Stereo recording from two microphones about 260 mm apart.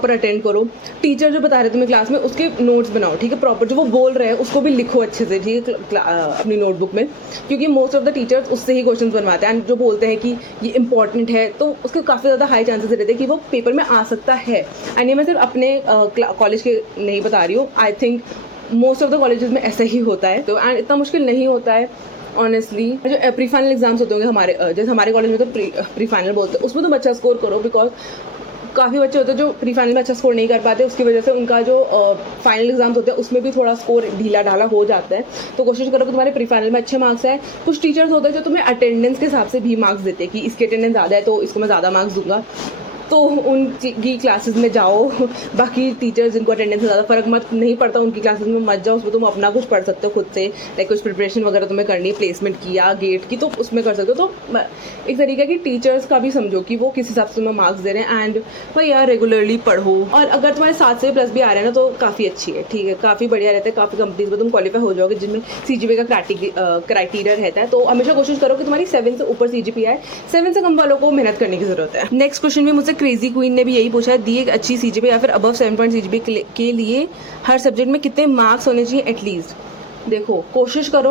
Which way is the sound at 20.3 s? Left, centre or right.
Right.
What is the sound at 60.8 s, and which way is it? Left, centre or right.
Speech, right.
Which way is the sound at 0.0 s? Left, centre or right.
Right.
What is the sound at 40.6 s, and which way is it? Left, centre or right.
A woman's voice, right.